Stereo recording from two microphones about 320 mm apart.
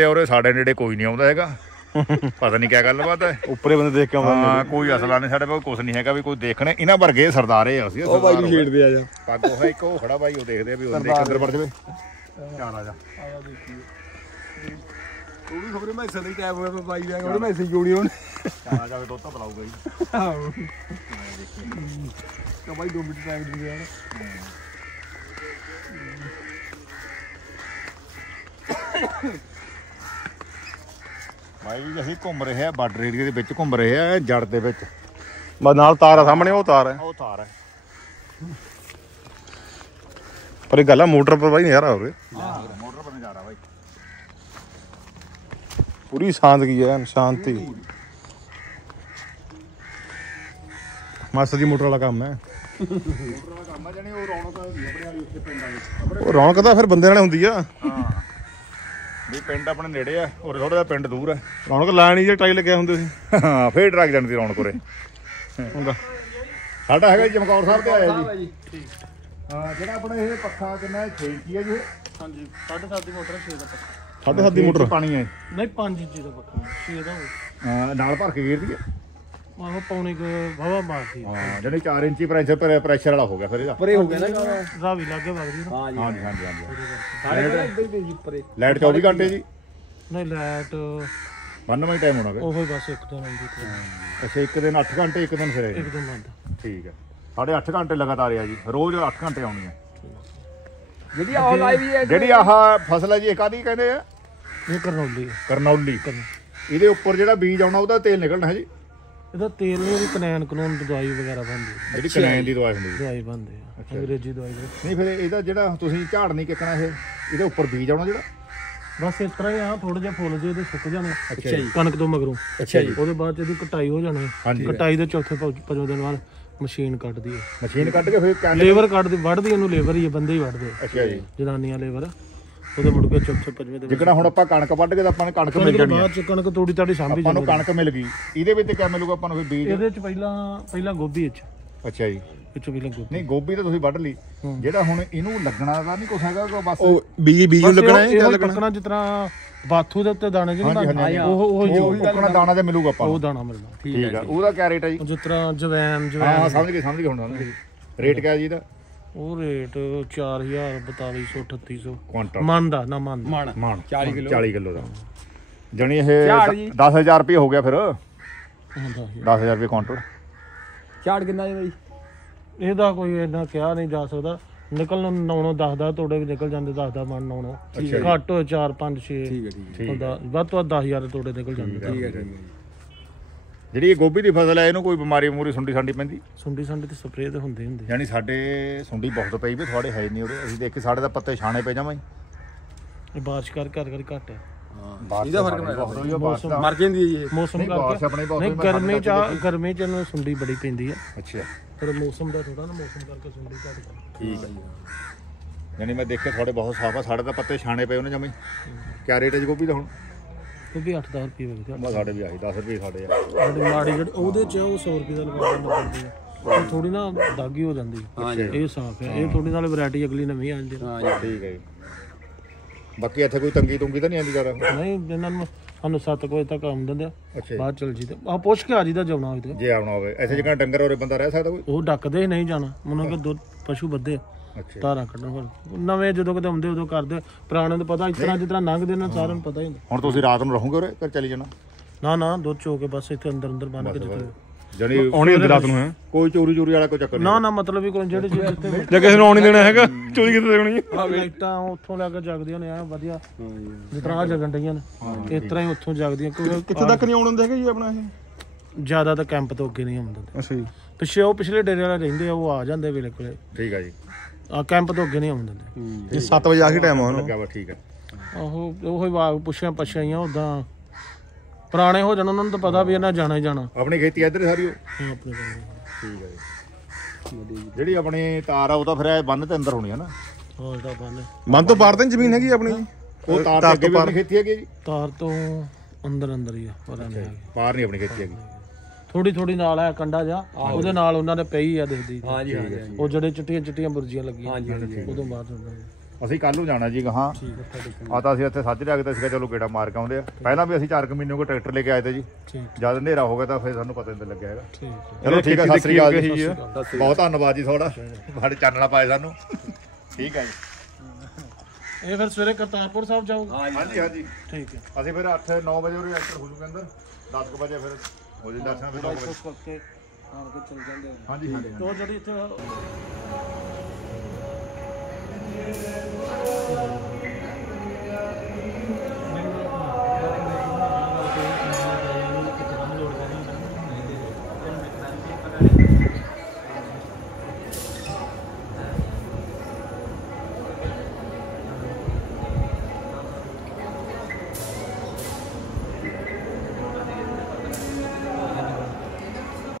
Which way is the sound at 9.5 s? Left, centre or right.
Right.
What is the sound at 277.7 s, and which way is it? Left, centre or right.
A man's voice, right.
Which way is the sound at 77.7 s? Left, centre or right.
Right.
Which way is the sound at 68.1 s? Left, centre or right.
Centre.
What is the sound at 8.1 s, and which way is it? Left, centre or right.
A man's voice, centre.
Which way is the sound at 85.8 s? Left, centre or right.
Right.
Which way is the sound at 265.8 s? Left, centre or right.
Centre.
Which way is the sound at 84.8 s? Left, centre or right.
Centre.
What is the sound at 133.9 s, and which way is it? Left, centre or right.
Speech, right.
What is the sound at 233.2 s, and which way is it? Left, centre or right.
A man's voice, centre.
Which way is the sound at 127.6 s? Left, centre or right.
Right.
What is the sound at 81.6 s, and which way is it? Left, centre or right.
A man's voice, right.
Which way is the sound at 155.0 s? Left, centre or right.
Centre.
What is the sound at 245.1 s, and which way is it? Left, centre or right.
A man's voice, centre.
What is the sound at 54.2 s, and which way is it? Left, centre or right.
A man's voice, centre.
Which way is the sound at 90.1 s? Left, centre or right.
Centre.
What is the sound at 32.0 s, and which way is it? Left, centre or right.
Speech, centre.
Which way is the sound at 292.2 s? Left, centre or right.
Right.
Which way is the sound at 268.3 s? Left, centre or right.
Centre.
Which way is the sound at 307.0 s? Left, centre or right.
Right.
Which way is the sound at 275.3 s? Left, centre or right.
Centre.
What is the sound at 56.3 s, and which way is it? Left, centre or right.
Speech, centre.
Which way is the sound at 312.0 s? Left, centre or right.
Centre.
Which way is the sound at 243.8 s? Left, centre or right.
Right.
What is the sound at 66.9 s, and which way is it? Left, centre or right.
A man's voice, right.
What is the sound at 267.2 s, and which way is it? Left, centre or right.
A man's voice, right.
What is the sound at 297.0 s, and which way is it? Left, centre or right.
A man's voice, centre.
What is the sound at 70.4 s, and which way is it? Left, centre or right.
Speech, centre.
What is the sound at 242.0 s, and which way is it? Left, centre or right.
Speech, centre.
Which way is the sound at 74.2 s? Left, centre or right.
Right.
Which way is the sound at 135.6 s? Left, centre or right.
Centre.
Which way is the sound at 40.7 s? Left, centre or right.
Centre.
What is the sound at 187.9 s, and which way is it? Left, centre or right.
Speech, right.